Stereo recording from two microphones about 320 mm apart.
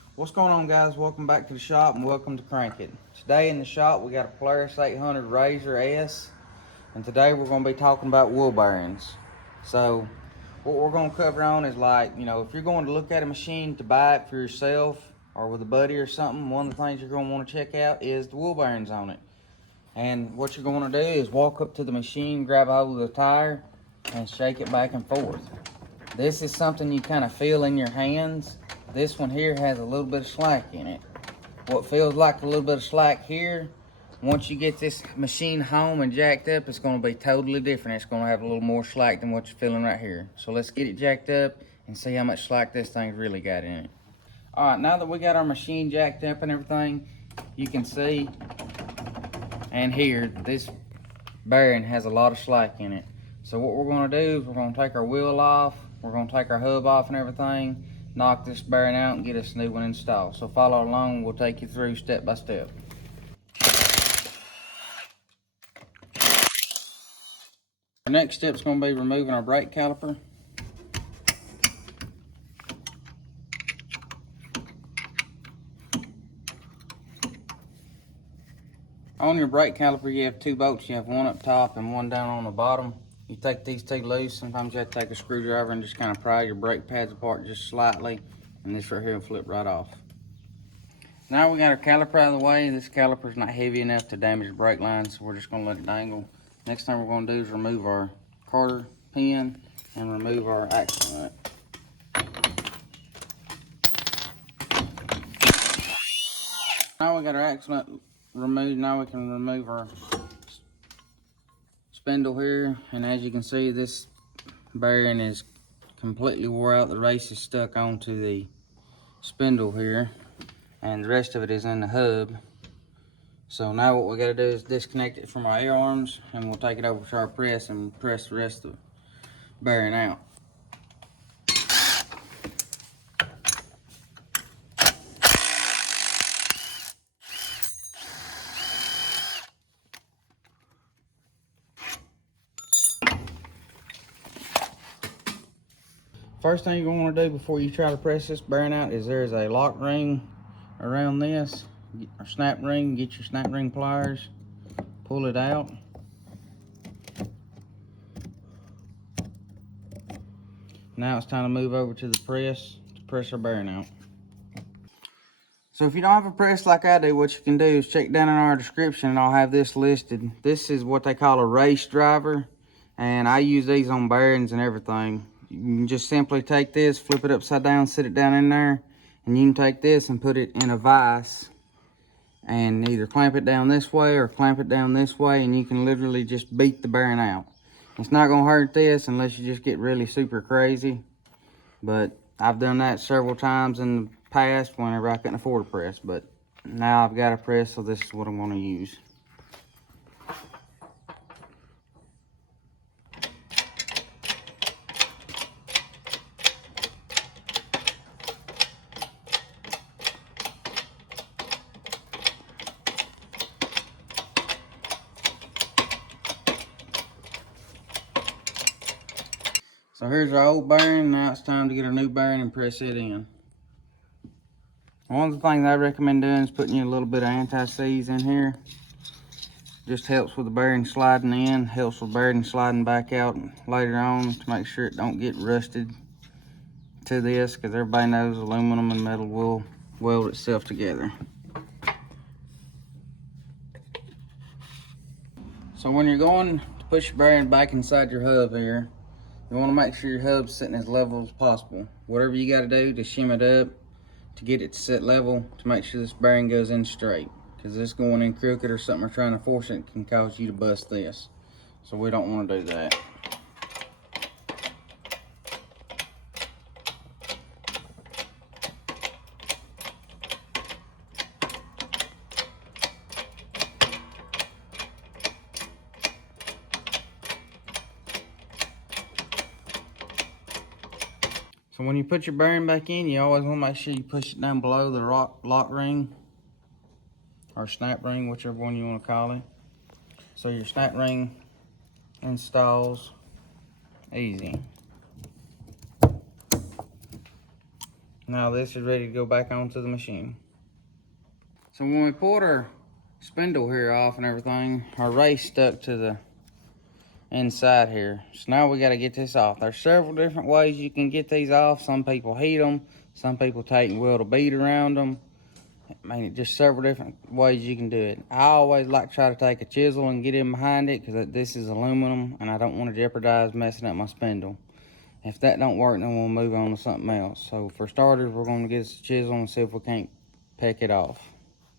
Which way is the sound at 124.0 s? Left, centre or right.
Centre.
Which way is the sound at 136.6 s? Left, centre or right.
Centre.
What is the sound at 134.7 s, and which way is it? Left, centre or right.
Mechanisms, centre.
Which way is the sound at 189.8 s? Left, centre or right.
Centre.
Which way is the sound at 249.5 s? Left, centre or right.
Right.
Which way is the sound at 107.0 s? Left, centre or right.
Centre.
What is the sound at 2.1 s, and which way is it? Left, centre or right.
Speech, left.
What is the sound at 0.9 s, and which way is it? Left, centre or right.
Speech, right.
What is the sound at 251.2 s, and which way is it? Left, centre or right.
Speech, centre.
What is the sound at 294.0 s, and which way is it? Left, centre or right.
Typing, left.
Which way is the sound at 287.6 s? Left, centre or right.
Left.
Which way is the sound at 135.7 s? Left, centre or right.
Centre.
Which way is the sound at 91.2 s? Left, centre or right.
Left.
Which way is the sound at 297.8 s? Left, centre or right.
Left.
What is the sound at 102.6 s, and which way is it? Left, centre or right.
Coin, centre.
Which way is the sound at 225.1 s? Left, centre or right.
Centre.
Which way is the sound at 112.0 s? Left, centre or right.
Centre.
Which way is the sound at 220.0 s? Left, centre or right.
Centre.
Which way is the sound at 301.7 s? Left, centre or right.
Left.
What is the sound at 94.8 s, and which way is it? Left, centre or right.
Speech, left.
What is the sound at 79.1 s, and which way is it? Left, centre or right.
Speech, centre.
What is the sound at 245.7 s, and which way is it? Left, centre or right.
Speech, centre.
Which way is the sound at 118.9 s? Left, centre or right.
Centre.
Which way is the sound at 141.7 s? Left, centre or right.
Centre.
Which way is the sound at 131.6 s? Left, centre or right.
Centre.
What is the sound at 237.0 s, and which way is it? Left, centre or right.
Speech, centre.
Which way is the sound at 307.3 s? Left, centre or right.
Left.